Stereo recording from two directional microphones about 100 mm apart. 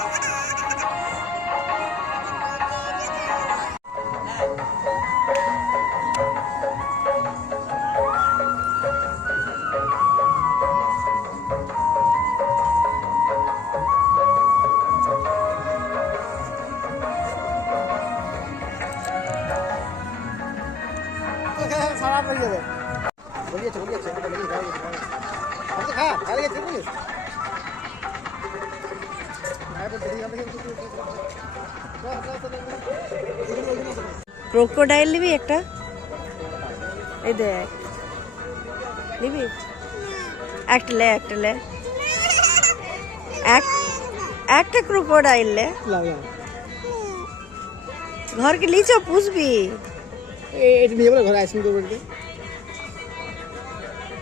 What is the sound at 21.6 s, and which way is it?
Music, centre (ahead or behind).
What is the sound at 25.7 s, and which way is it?
Speech, centre (ahead or behind).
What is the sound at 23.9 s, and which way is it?
Speech, 15° right (ahead or behind).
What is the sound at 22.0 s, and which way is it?
A man's voice, 20° right (ahead or behind).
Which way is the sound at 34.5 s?
Centre (ahead or behind).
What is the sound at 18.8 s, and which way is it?
Music, 20° left (ahead or behind).